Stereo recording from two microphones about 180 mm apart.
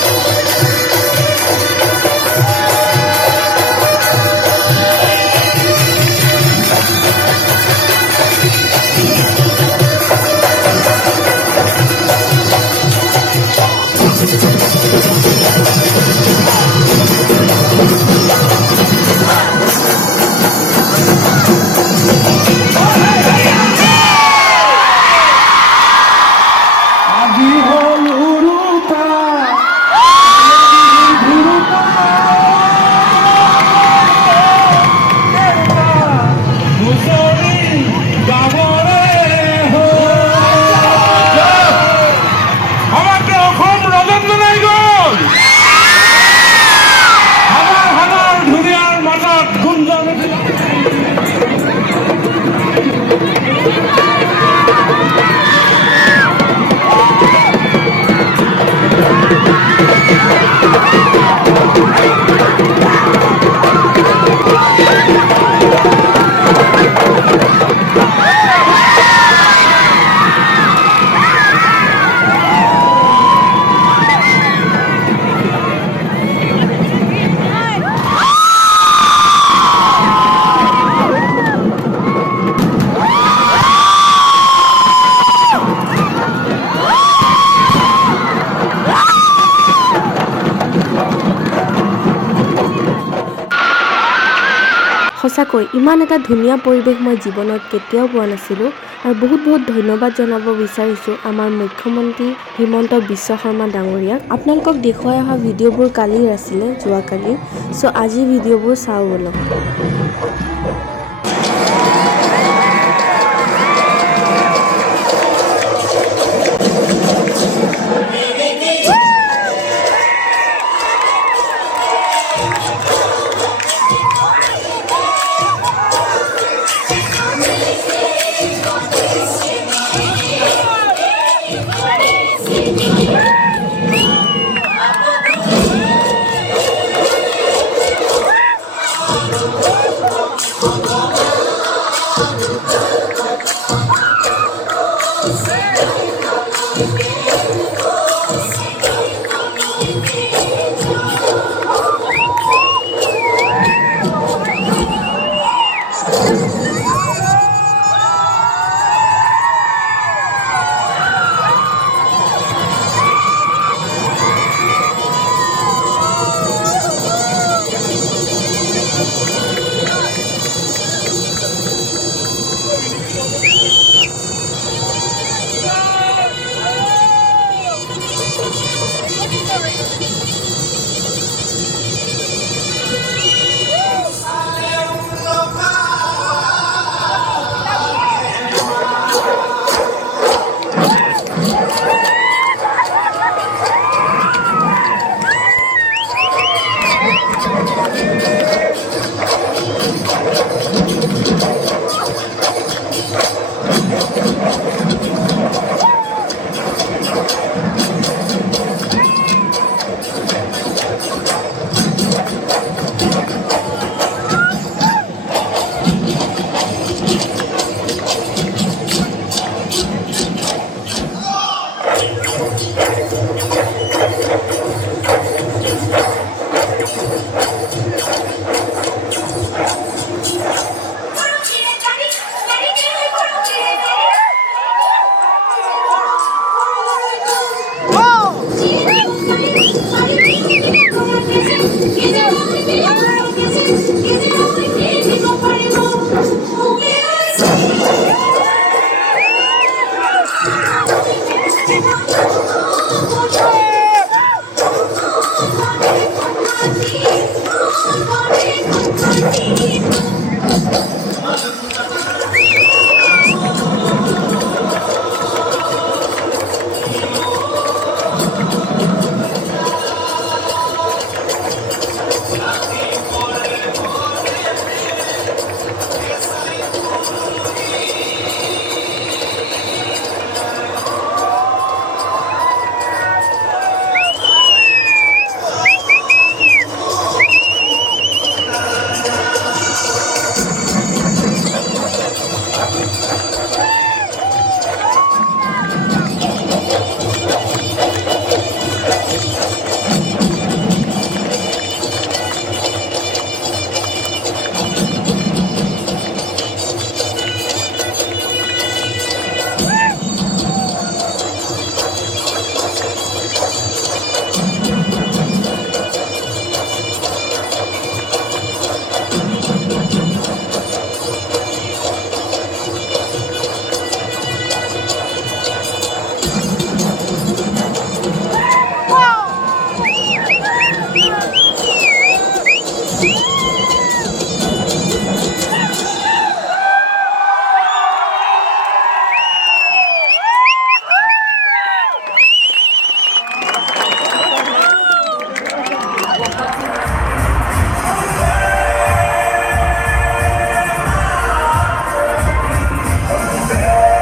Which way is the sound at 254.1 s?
30° right (ahead or behind).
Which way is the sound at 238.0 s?
Centre (ahead or behind).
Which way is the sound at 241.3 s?
10° left (ahead or behind).